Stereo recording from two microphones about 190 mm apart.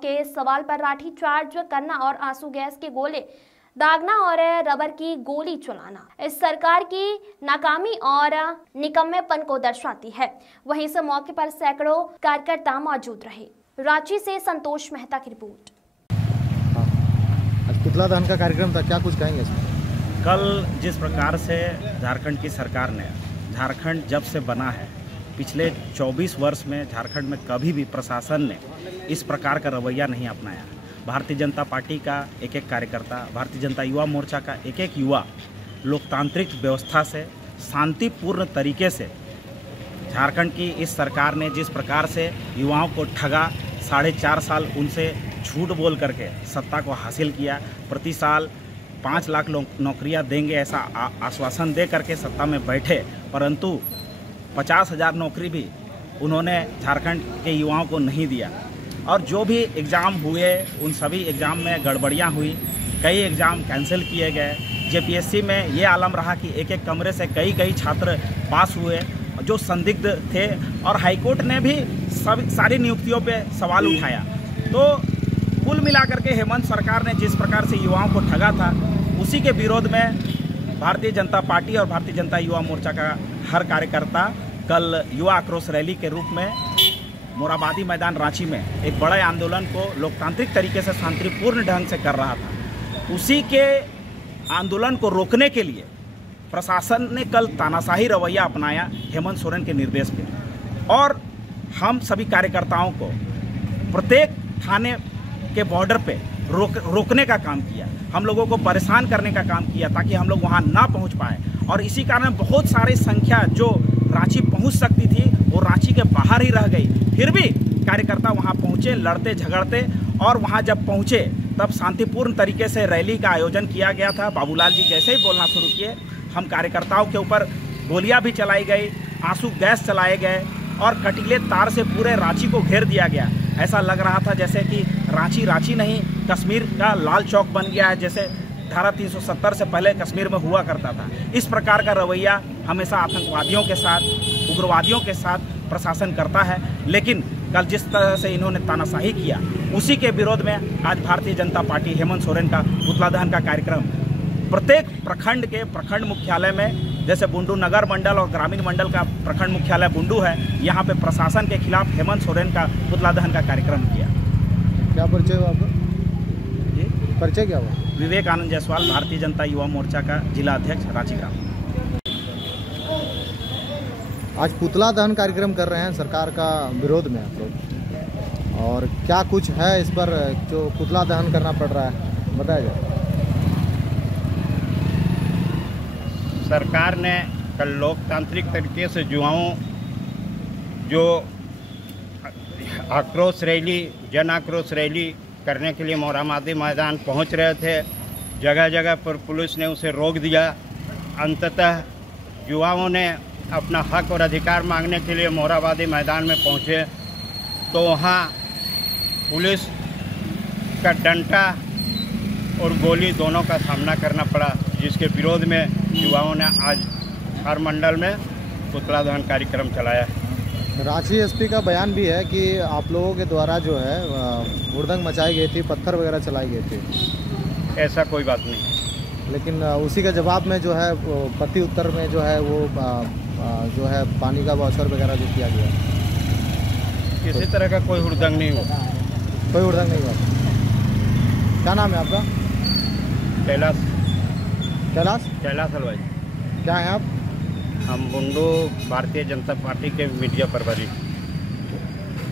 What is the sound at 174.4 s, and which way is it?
A man's voice, 20° right (ahead or behind).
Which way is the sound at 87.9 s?
Centre (ahead or behind).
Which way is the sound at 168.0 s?
15° left (ahead or behind).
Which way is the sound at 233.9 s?
20° right (ahead or behind).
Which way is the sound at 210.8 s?
Centre (ahead or behind).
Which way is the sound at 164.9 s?
15° right (ahead or behind).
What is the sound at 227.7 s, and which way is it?
Speech, 5° left (ahead or behind).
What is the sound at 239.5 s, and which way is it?
Speech, 15° right (ahead or behind).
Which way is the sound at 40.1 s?
5° left (ahead or behind).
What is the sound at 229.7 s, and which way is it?
Speech, 15° right (ahead or behind).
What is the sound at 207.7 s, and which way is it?
Speech, centre (ahead or behind).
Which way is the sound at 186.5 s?
Centre (ahead or behind).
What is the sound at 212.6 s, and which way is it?
Speech, centre (ahead or behind).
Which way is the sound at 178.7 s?
20° right (ahead or behind).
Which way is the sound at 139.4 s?
Centre (ahead or behind).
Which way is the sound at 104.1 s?
Centre (ahead or behind).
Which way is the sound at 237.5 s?
Centre (ahead or behind).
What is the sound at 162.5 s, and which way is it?
A man's voice, 10° left (ahead or behind).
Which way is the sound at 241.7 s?
15° right (ahead or behind).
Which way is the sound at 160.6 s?
Centre (ahead or behind).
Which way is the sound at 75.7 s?
Centre (ahead or behind).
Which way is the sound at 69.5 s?
Centre (ahead or behind).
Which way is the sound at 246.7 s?
15° right (ahead or behind).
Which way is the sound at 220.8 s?
20° right (ahead or behind).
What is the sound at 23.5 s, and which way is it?
Speech, centre (ahead or behind).